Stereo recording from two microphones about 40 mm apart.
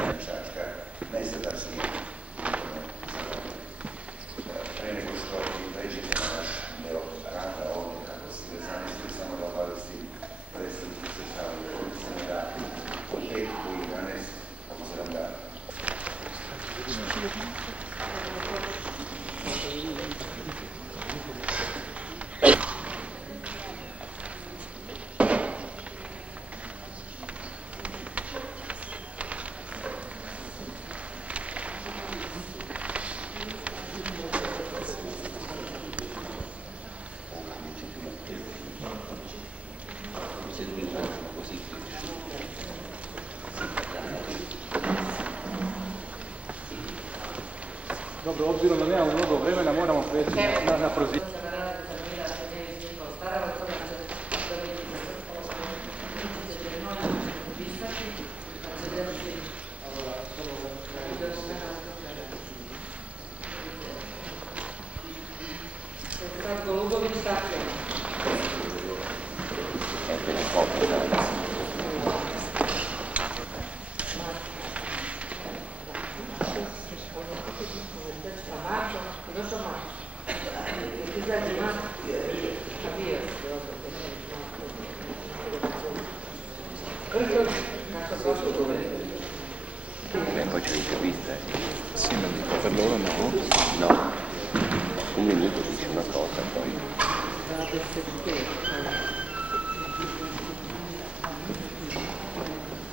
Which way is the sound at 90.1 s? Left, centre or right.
Right.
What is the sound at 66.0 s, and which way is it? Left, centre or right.
Clip-clop, right.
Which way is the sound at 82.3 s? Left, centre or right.
Right.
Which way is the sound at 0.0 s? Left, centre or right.
Right.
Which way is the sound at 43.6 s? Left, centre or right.
Right.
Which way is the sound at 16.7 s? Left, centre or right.
Right.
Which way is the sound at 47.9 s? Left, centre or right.
Right.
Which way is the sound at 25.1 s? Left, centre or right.
Right.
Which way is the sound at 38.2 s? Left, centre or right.
Right.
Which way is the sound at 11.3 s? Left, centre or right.
Right.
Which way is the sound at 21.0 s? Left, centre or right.
Right.